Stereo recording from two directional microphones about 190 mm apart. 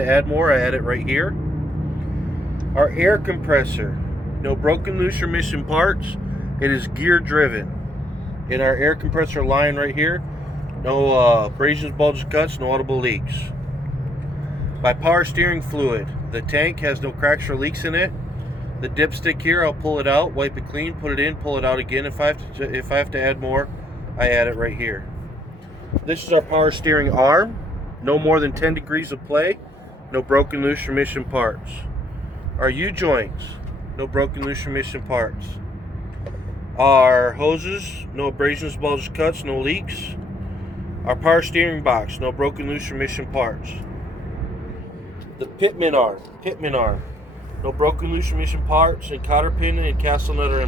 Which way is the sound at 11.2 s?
15° right (ahead or behind).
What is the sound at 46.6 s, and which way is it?
A man's voice, 35° right (ahead or behind).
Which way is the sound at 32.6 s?
10° right (ahead or behind).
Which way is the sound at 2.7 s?
5° right (ahead or behind).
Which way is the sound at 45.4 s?
25° right (ahead or behind).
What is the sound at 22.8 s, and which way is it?
Speech, 10° right (ahead or behind).